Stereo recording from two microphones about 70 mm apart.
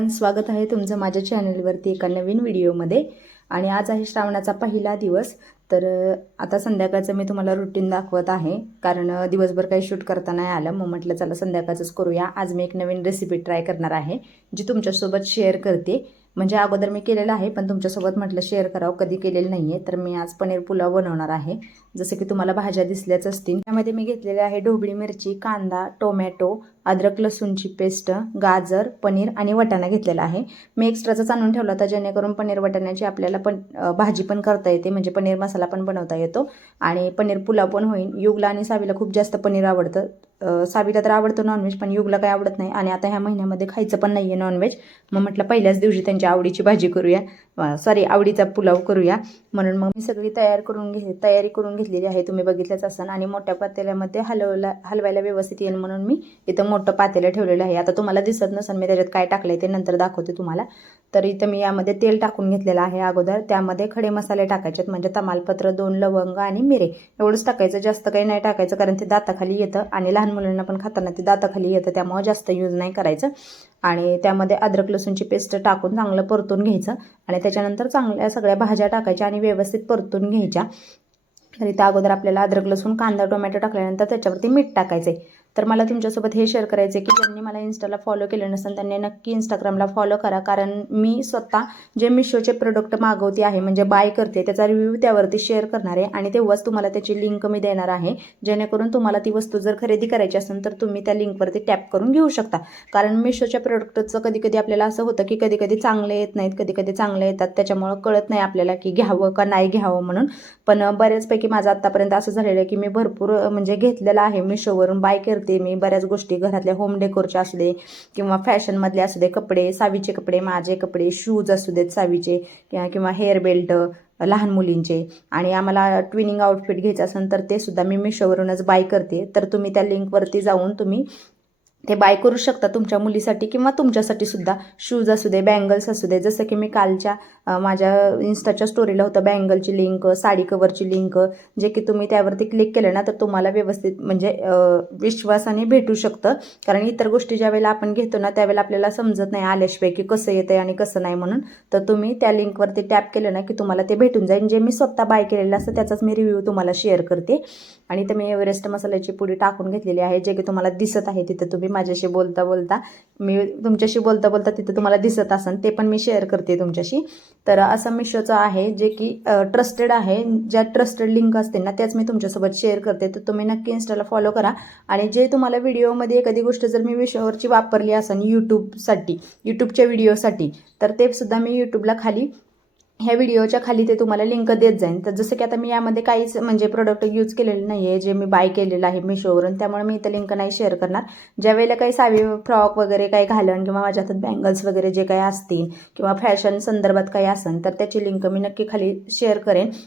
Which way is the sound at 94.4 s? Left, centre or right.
Right.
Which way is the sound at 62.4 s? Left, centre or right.
Centre.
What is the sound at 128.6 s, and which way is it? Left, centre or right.
Speech, right.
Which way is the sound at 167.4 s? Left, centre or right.
Right.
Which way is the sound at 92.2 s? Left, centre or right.
Right.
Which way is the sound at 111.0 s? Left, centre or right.
Right.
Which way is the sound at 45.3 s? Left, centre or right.
Centre.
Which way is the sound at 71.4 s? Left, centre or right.
Right.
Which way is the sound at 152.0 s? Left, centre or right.
Right.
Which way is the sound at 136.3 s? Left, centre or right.
Right.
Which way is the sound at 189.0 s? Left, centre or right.
Right.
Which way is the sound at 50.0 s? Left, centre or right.
Right.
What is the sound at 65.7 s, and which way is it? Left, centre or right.
A woman's voice, right.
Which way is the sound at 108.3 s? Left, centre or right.
Centre.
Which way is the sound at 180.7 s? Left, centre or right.
Right.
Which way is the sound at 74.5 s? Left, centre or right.
Right.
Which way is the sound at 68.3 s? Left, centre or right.
Right.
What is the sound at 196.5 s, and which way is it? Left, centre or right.
A woman's voice, centre.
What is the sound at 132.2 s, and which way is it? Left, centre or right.
A woman's voice, centre.